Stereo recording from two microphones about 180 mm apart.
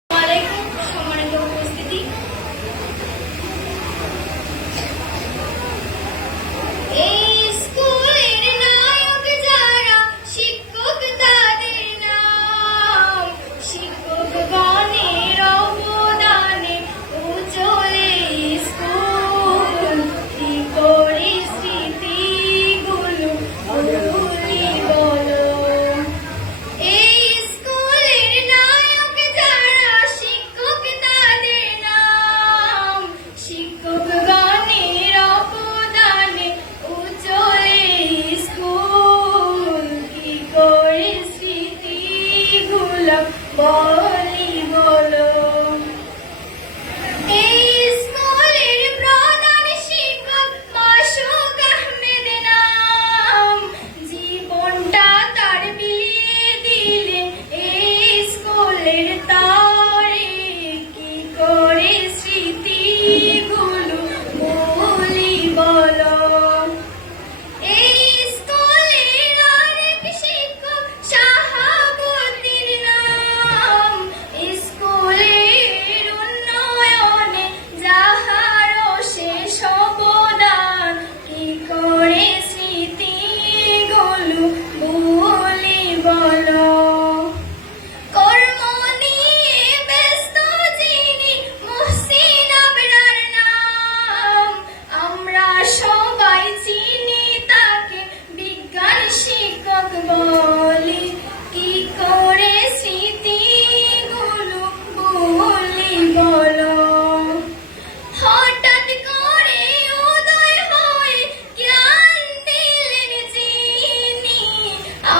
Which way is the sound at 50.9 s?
55° left (ahead or behind).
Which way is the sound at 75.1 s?
60° left (ahead or behind).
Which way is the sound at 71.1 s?
55° left (ahead or behind).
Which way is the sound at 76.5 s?
55° left (ahead or behind).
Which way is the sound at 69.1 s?
60° left (ahead or behind).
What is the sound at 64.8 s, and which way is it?
Child singing, 60° left (ahead or behind).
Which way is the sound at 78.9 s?
60° left (ahead or behind).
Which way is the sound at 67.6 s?
55° left (ahead or behind).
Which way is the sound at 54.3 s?
55° left (ahead or behind).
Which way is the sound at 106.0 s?
55° left (ahead or behind).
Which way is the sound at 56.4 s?
55° left (ahead or behind).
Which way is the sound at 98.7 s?
55° left (ahead or behind).